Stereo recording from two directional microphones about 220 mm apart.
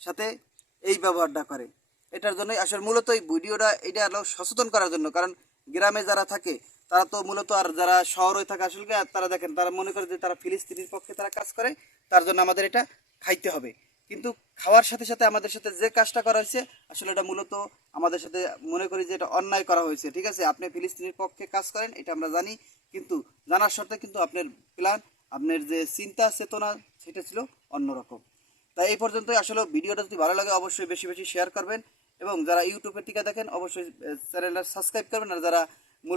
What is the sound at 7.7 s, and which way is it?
Speech, 30° left (ahead or behind).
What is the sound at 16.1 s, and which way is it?
Speech, 30° left (ahead or behind).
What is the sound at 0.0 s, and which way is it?
Speech, 5° left (ahead or behind).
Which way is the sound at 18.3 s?
25° left (ahead or behind).